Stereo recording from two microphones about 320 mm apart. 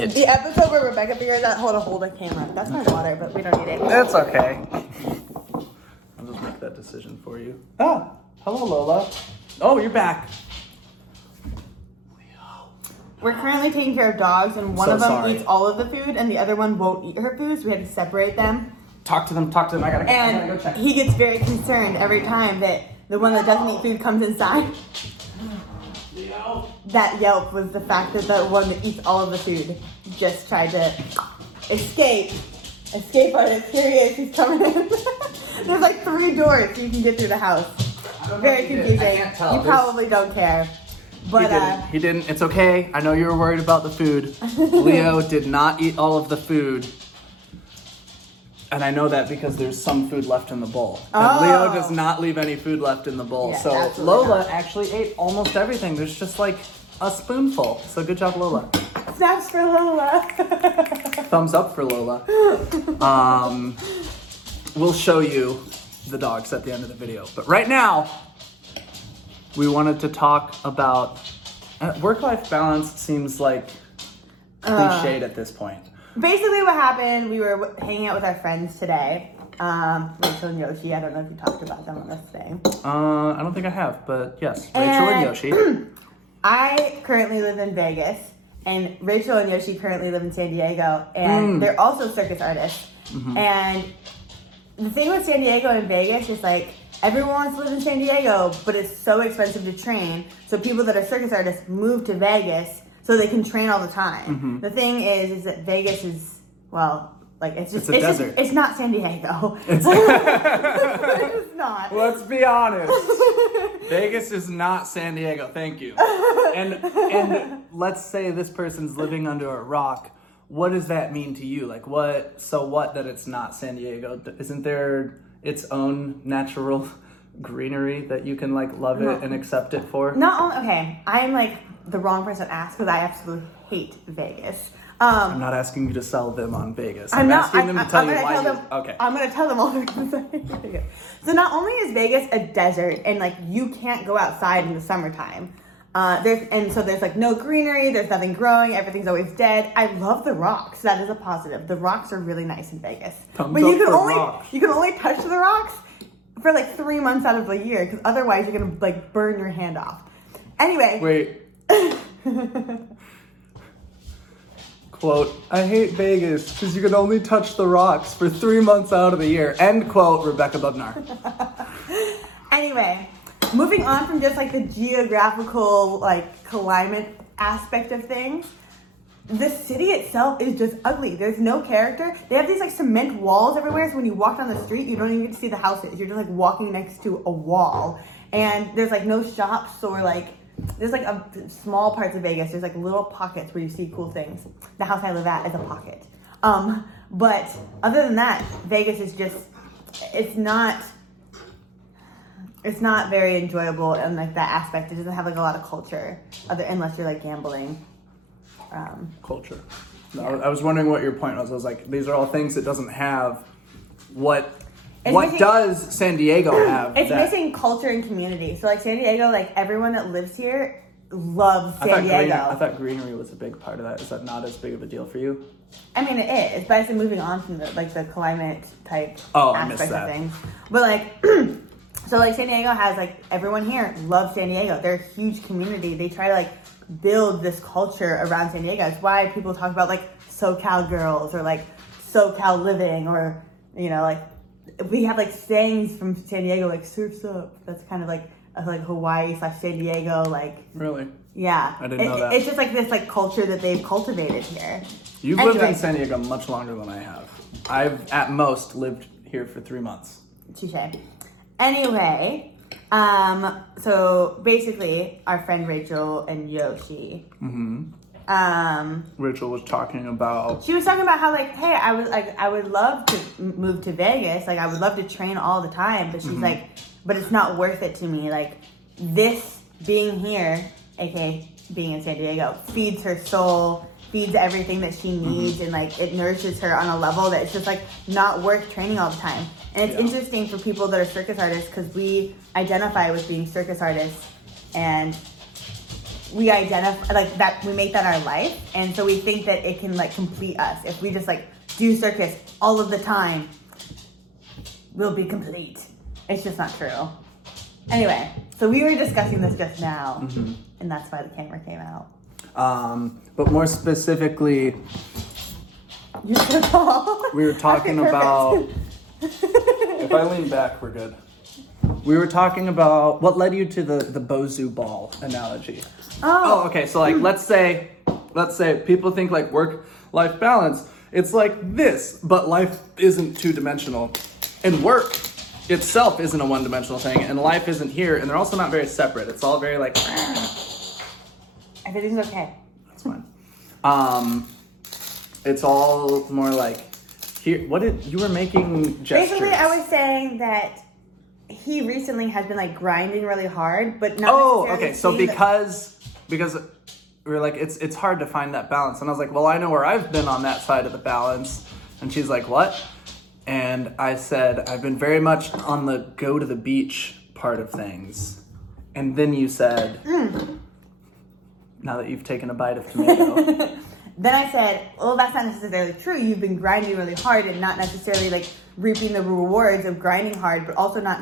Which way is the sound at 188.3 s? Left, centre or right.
Centre.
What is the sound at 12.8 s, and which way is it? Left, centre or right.
Speech, centre.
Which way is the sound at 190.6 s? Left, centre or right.
Centre.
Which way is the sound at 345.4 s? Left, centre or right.
Centre.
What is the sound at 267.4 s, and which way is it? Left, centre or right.
Speech, centre.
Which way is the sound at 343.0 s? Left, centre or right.
Centre.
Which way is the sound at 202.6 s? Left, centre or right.
Centre.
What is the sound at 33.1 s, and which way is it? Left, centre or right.
A woman's voice, centre.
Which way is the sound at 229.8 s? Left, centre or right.
Centre.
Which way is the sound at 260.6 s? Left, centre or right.
Centre.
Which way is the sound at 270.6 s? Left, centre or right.
Centre.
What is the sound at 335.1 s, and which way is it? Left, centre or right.
Speech, centre.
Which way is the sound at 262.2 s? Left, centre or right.
Centre.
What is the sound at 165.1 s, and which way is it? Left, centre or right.
Speech, centre.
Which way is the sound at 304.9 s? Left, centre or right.
Centre.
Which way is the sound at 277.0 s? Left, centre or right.
Centre.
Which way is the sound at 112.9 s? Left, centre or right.
Centre.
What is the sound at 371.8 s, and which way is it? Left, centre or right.
Speech, centre.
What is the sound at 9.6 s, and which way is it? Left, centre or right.
Speech, centre.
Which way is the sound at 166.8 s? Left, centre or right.
Centre.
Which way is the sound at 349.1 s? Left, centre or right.
Centre.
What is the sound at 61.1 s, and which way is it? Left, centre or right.
A man's voice, centre.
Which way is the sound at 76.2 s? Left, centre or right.
Centre.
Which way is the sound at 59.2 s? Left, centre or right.
Centre.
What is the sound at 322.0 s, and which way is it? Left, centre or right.
A man's voice, centre.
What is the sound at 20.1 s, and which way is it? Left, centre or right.
Speech, centre.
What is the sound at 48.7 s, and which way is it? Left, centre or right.
A man's voice, centre.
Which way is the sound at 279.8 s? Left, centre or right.
Centre.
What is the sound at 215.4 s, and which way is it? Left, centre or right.
A man's voice, centre.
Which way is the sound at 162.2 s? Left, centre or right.
Centre.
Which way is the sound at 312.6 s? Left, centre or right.
Centre.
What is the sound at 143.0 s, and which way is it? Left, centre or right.
A woman's voice, centre.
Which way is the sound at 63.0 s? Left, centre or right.
Centre.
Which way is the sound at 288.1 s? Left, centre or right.
Centre.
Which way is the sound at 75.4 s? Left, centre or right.
Centre.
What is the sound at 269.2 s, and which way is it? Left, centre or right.
Speech, centre.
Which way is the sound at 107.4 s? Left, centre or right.
Centre.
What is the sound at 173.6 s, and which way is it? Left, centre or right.
A woman's voice, centre.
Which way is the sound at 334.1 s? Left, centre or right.
Centre.